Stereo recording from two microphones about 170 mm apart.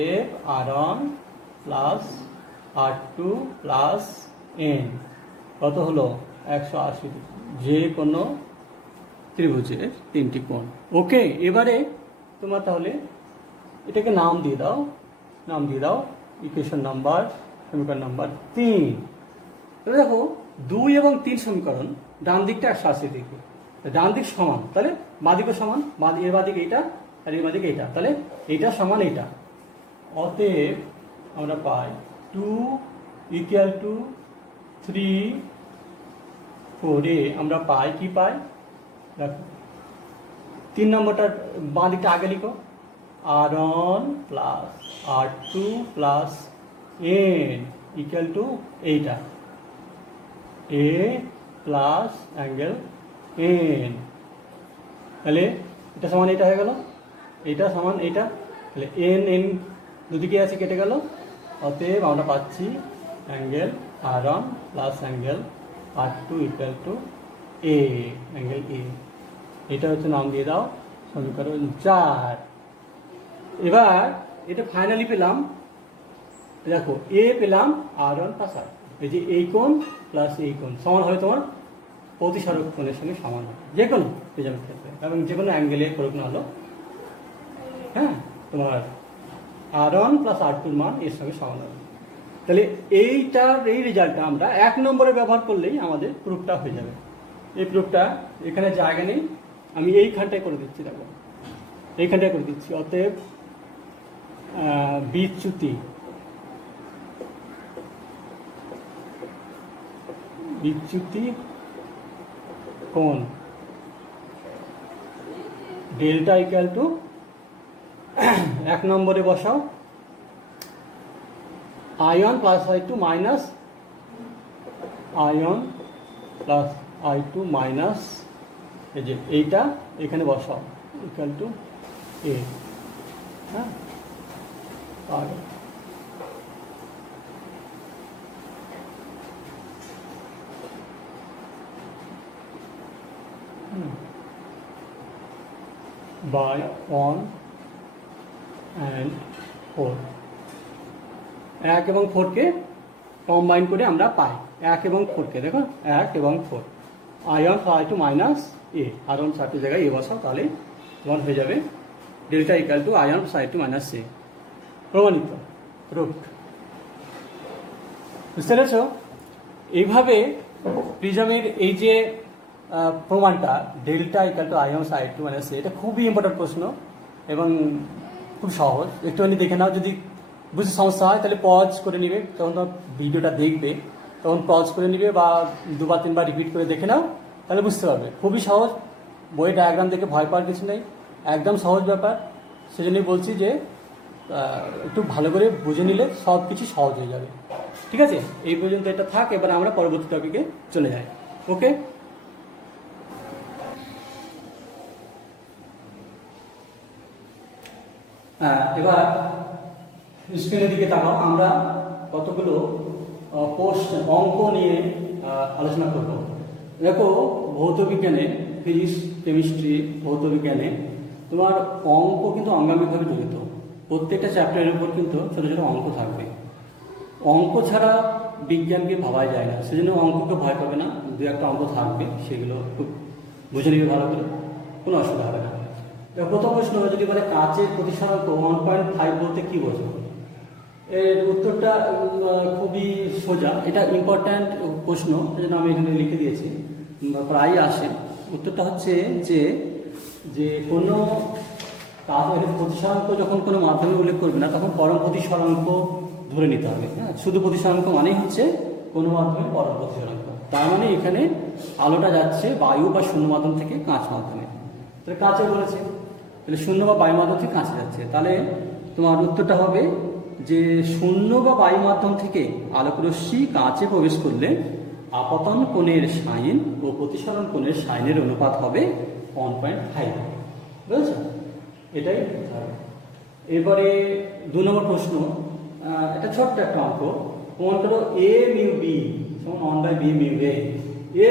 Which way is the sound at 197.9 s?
35° right (ahead or behind).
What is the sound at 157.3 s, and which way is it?
Speech, 45° right (ahead or behind).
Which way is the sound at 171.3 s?
35° right (ahead or behind).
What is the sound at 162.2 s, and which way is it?
Speech, 60° right (ahead or behind).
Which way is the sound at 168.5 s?
30° right (ahead or behind).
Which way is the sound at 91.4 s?
55° right (ahead or behind).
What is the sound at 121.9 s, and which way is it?
Speech, 45° right (ahead or behind).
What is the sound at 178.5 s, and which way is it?
Speech, 20° right (ahead or behind).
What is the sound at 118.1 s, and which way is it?
Speech, 45° right (ahead or behind).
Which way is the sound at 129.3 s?
40° right (ahead or behind).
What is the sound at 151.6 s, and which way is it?
Speech, 55° right (ahead or behind).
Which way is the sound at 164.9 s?
35° right (ahead or behind).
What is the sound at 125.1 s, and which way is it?
Speech, 40° right (ahead or behind).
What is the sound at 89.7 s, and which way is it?
A man's voice, 50° right (ahead or behind).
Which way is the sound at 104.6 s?
45° right (ahead or behind).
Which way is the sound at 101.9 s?
45° right (ahead or behind).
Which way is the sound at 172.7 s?
25° right (ahead or behind).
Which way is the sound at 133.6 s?
40° right (ahead or behind).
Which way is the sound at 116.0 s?
40° right (ahead or behind).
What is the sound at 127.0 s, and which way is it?
Speech, 40° right (ahead or behind).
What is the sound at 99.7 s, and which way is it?
A man's voice, 50° right (ahead or behind).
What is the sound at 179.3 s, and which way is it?
Speech, 25° right (ahead or behind).